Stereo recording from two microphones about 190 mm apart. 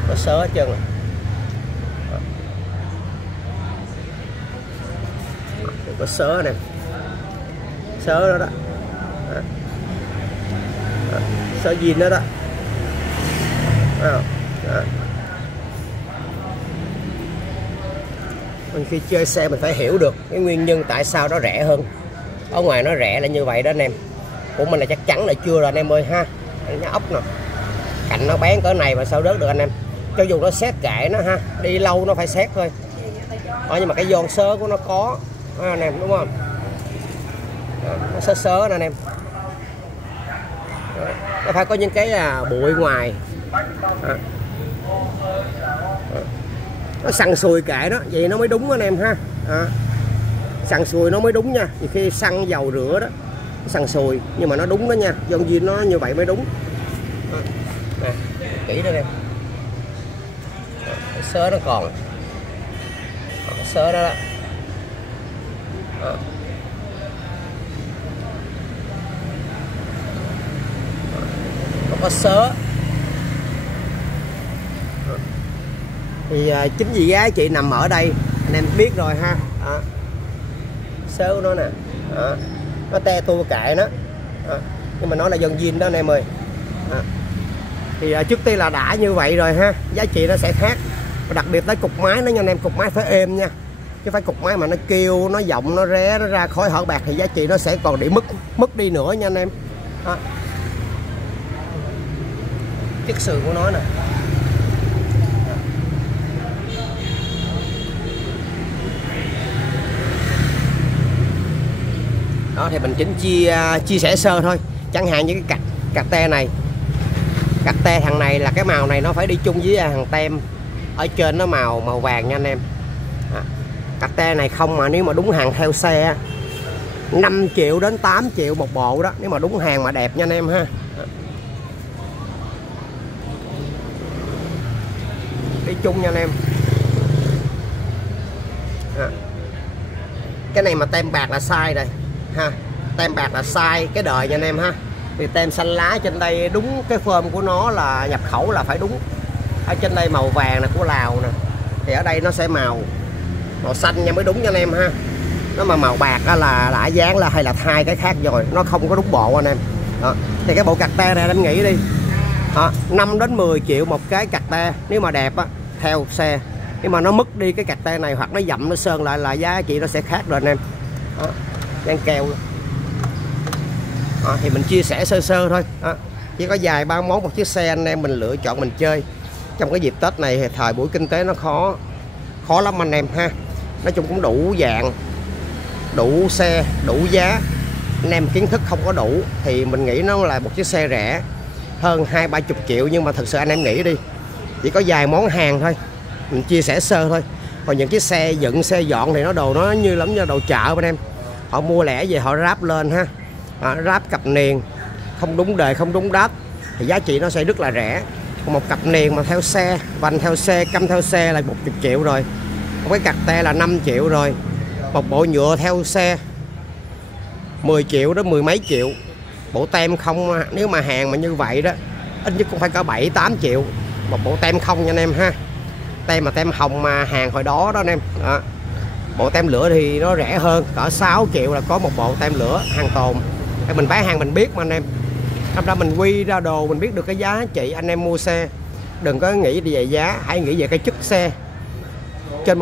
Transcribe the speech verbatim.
nó sớ hết trơn rồi. Đừng có sớ nè, sớ đó đó, đó. Đó. Sớ zin đó đó, đó. Đó. Mình khi chơi xe mình phải hiểu được cái nguyên nhân tại sao nó rẻ hơn. Ở ngoài nó rẻ là như vậy đó anh em. Của mình là chắc chắn là chưa rồi anh em ơi ha. Nó ốc nè, cạnh nó bán cỡ này mà sao rớt được anh em. Cho dù nó xét kệ nó ha, đi lâu nó phải xét thôi. Đó, nhưng mà cái giòn sớ của nó có đó, anh em đúng không? Đó, nó sớ sớ nè anh em. Đó, nó phải có những cái à, bụi ngoài. Đó. Đó. Nó săn sùi kệ đó, vậy nó mới đúng anh em ha. Đó. Săn sùi nó mới đúng nha. Vì khi xăng dầu rửa đó nó săn sùi, nhưng mà nó đúng đó nha. Giòn zin nó như vậy mới đúng. Đó. Nè, kỹ đó em. Cái sớ nó còn. Cái sớ đó đó. Đó. Nó có sớ. Thì à, chính vì giá trị nằm ở đây anh em biết rồi ha. Đó. Sớ của nó nè. Đó. Nó te tua kệ nó. Đó. Nhưng mà nó là giòn zin đó anh em ơi. Đó. Thì à, trước tiên là đã như vậy rồi ha, giá trị nó sẽ khác. Và đặc biệt tới cục máy nó nha anh em, cục máy phải êm nha, chứ phải cục máy mà nó kêu, nó giọng, nó ré, nó ra khói hở bạc thì giá trị nó sẽ còn bị mất mất đi nữa nha anh em. Đó. Chất sườn của nó nè. Đó thì mình chính chia chia sẻ sơ thôi. Chẳng hạn như cái cặt cặt te này, cặt te thằng này là cái màu này nó phải đi chung với thằng tem ở trên nó màu màu vàng nha anh em. À, cặt te này không mà nếu mà đúng hàng theo xe năm triệu đến tám triệu một bộ đó, nếu mà đúng hàng mà đẹp nha anh em ha. Đi chung nha anh em. À, cái này mà tem bạc là sai rồi ha, tem bạc là sai cái đời nha anh em ha. Thì tem xanh lá trên đây đúng cái form của nó là nhập khẩu là phải đúng. Ở trên đây màu vàng là của Lào nè, thì ở đây nó sẽ màu màu xanh nha mới đúng nha anh em ha. Nó mà màu bạc là đã dán là hay là thay cái khác rồi, nó không có đúng bộ anh em. Đó. Thì cái bộ cặt te này em nghĩ đi, đó, năm đến mười triệu một cái cặt te nếu mà đẹp á, theo xe. Nhưng mà nó mất đi cái cặt te này hoặc nó dặm nó sơn lại là giá trị nó sẽ khác rồi anh em. Đó. Dán keo luôn. Đó, thì mình chia sẻ sơ sơ thôi. Đó. Chỉ có vài ba món một chiếc xe anh em mình lựa chọn mình chơi. Trong cái dịp Tết này thì thời buổi kinh tế nó khó khó lắm anh em ha. Nói chung cũng đủ dạng, đủ xe, đủ giá. Anh em kiến thức không có đủ thì mình nghĩ nó là một chiếc xe rẻ hơn hai ba chục triệu. Nhưng mà thật sự anh em nghĩ đi, chỉ có vài món hàng thôi, mình chia sẻ sơ thôi. Còn những chiếc xe dựng, xe dọn thì nó đồ nó như lắm như đồ chợ anh em. Họ mua lẻ về họ ráp lên ha. À, ráp cặp niền không đúng đề, không đúng đáp thì giá trị nó sẽ rất là rẻ. Còn một cặp niền mà theo xe, vành theo xe, căm theo xe là một chục triệu rồi. Một cái cặp te là năm triệu rồi. Một bộ nhựa theo xe mười triệu đến mười mấy triệu. Bộ tem không nếu mà hàng mà như vậy đó ít nhất cũng phải có bảy tám triệu một bộ tem không nha anh em ha. Tem mà tem hồng mà hàng hồi đó đó anh em. Đó. Bộ tem lửa thì nó rẻ hơn, cỡ sáu triệu là có một bộ tem lửa hàng tồn. Thì mình bán hàng mình biết mà anh em. Thật ra mình quy ra đồ mình biết được cái giá trị anh em mua xe. Đừng có nghĩ về giá, hãy nghĩ về cái chất xe. Trên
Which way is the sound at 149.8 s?
5° left (ahead or behind).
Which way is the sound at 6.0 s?
10° left (ahead or behind).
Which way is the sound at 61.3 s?
10° left (ahead or behind).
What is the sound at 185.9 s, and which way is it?
Speech, 5° left (ahead or behind).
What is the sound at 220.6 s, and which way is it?
Speech, centre (ahead or behind).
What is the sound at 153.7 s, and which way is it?
Speech, centre (ahead or behind).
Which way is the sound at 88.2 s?
10° left (ahead or behind).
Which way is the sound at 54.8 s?
10° left (ahead or behind).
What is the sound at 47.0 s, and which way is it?
Speech, 10° left (ahead or behind).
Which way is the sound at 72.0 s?
15° left (ahead or behind).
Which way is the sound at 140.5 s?
5° left (ahead or behind).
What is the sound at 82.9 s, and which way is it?
Speech, 15° left (ahead or behind).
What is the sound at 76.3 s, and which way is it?
Speech, 15° left (ahead or behind).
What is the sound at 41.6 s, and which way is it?
Speech, centre (ahead or behind).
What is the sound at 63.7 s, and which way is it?
Speech, 10° left (ahead or behind).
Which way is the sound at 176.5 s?
Centre (ahead or behind).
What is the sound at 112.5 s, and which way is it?
Speech, centre (ahead or behind).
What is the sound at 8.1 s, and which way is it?
Speech, 5° left (ahead or behind).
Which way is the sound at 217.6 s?
Centre (ahead or behind).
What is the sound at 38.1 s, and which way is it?
Speech, 20° left (ahead or behind).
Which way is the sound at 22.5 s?
10° left (ahead or behind).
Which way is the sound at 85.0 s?
15° left (ahead or behind).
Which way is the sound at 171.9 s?
5° left (ahead or behind).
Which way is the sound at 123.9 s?
5° left (ahead or behind).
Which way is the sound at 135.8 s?
5° left (ahead or behind).